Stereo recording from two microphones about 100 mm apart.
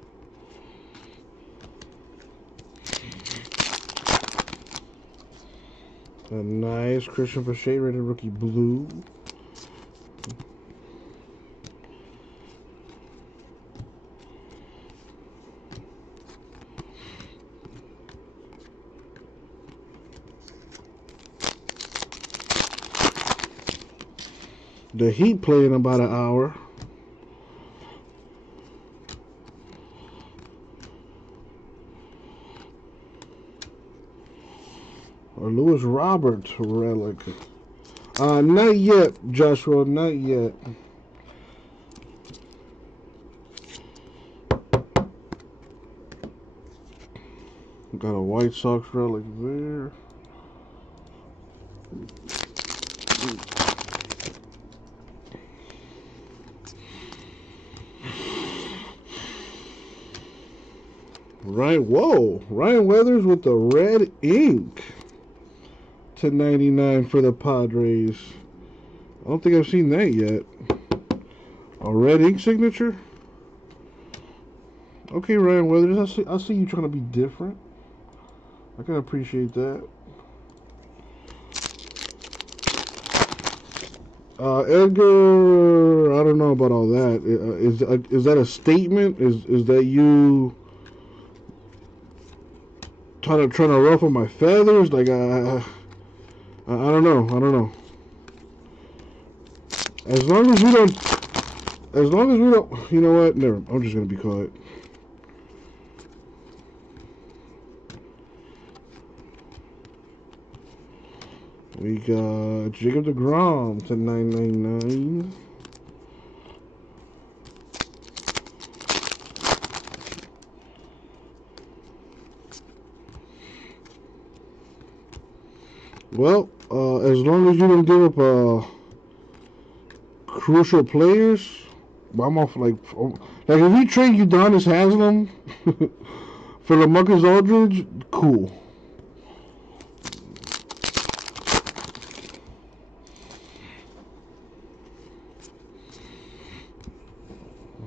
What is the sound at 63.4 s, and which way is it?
Speech, 20° left (ahead or behind).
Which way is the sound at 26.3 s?
20° left (ahead or behind).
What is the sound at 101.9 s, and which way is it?
Speech, 15° left (ahead or behind).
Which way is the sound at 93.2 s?
5° left (ahead or behind).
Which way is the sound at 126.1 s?
10° left (ahead or behind).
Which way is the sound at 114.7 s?
5° left (ahead or behind).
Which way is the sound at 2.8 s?
5° left (ahead or behind).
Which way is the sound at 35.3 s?
10° left (ahead or behind).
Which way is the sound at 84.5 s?
10° left (ahead or behind).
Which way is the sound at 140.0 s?
Centre (ahead or behind).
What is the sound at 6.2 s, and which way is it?
Speech, 10° left (ahead or behind).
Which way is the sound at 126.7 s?
5° left (ahead or behind).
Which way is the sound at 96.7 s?
15° left (ahead or behind).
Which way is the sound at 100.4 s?
10° left (ahead or behind).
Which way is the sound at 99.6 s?
Centre (ahead or behind).